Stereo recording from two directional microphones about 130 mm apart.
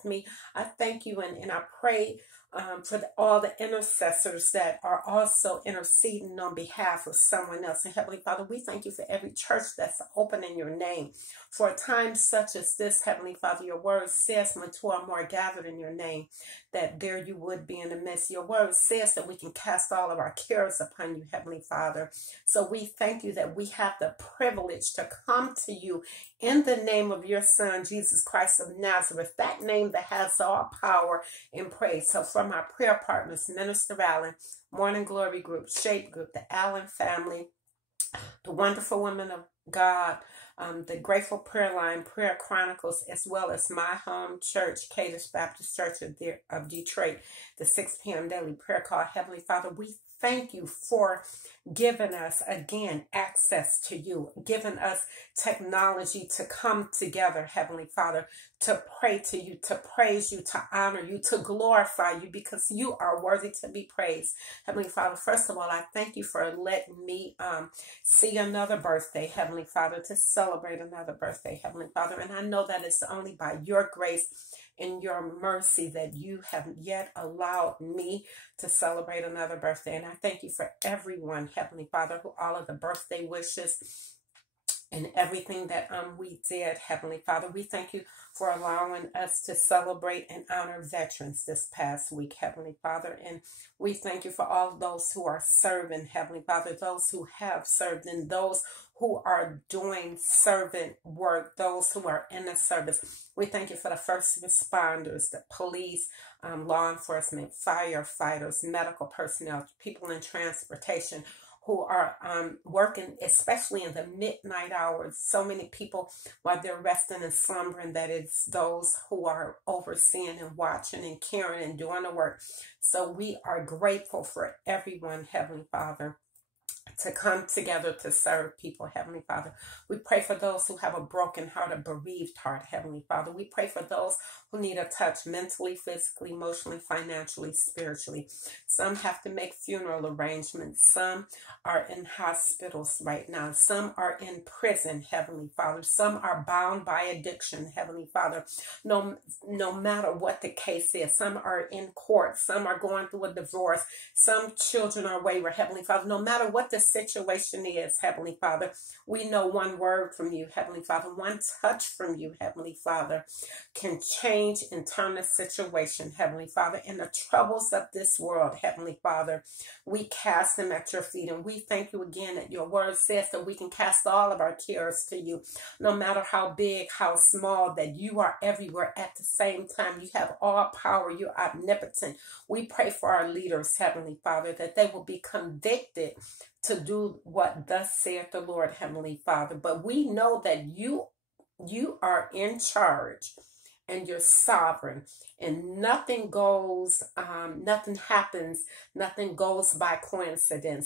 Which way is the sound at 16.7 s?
15° left (ahead or behind).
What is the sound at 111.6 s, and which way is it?
Speech, 20° left (ahead or behind).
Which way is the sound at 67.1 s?
15° left (ahead or behind).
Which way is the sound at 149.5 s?
15° left (ahead or behind).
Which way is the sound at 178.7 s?
20° left (ahead or behind).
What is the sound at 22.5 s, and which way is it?
Speech, 20° left (ahead or behind).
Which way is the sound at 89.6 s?
15° left (ahead or behind).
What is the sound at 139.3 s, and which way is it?
Speech, 20° left (ahead or behind).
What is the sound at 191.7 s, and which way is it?
Speech, 15° left (ahead or behind).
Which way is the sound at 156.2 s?
20° left (ahead or behind).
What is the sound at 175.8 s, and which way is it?
Speech, 20° left (ahead or behind).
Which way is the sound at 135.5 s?
15° left (ahead or behind).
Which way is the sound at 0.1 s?
20° left (ahead or behind).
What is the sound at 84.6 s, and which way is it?
Speech, 20° left (ahead or behind).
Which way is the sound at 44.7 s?
20° left (ahead or behind).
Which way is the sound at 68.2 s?
15° left (ahead or behind).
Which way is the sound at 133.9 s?
20° left (ahead or behind).